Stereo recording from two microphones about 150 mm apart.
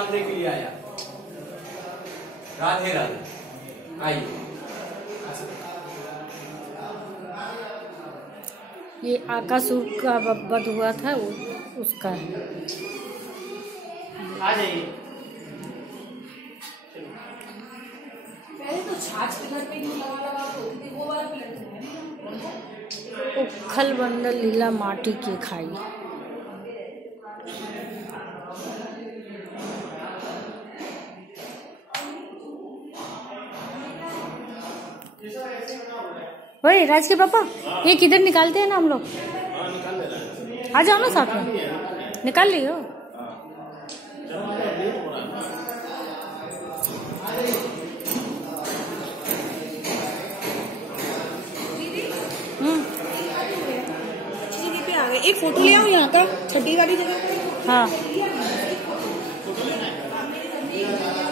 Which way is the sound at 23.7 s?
5° right (ahead or behind).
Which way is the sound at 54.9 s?
40° left (ahead or behind).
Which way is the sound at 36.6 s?
20° left (ahead or behind).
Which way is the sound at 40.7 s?
20° left (ahead or behind).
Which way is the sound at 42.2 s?
10° left (ahead or behind).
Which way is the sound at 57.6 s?
25° left (ahead or behind).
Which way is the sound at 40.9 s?
25° left (ahead or behind).